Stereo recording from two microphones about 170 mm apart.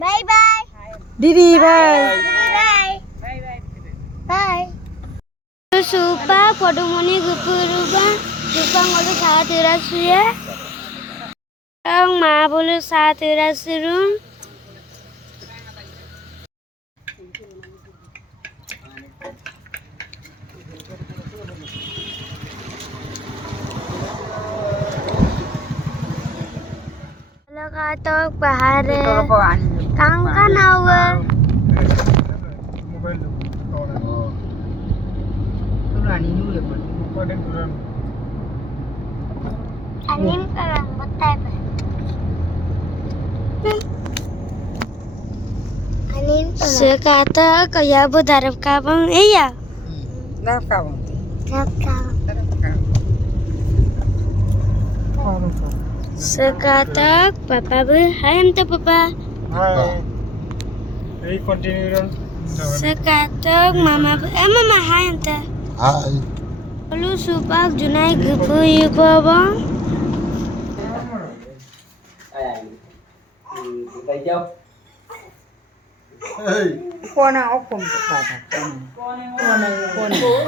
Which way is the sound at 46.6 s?
40° left (ahead or behind).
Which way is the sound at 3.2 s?
55° right (ahead or behind).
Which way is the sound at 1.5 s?
65° right (ahead or behind).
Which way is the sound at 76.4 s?
5° left (ahead or behind).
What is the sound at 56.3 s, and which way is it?
Speech, 20° left (ahead or behind).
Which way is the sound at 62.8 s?
45° right (ahead or behind).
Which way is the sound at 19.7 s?
65° right (ahead or behind).